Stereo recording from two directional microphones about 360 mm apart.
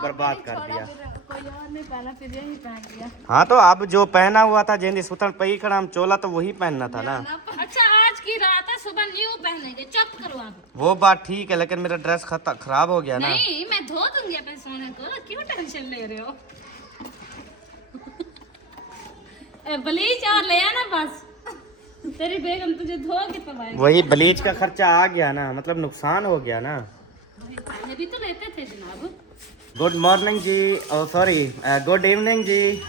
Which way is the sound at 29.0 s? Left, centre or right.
Centre.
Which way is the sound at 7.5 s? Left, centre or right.
Left.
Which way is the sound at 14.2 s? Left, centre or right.
Left.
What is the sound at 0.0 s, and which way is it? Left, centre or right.
Speech, centre.